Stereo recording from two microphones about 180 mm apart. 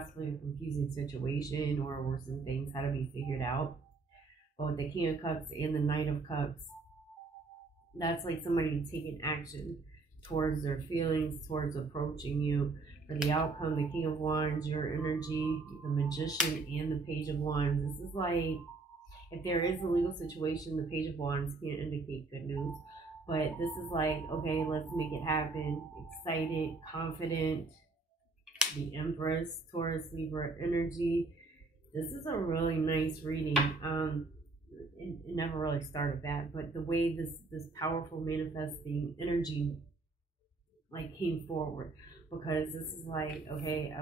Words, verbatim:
a confusing situation or where some things had to be figured out. But with the King of Cups and the Knight of Cups, that's like somebody taking action towards their feelings, towards approaching you. For the outcome, the King of Wands, your energy, the Magician, and the Page of Wands. This is like, if there is a legal situation, the Page of Wands can't indicate good news. But this is like, okay, let's make it happen. Excited, confident. The Empress, Taurus, Libra energy. This is a really nice reading. Um, it, it never really started bad, but the way this, this powerful manifesting energy like came forward. Because this is like, okay,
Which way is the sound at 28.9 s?
20° left (ahead or behind).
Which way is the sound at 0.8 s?
20° left (ahead or behind).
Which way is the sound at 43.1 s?
15° left (ahead or behind).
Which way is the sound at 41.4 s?
20° left (ahead or behind).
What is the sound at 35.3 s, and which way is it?
Speech, 20° left (ahead or behind).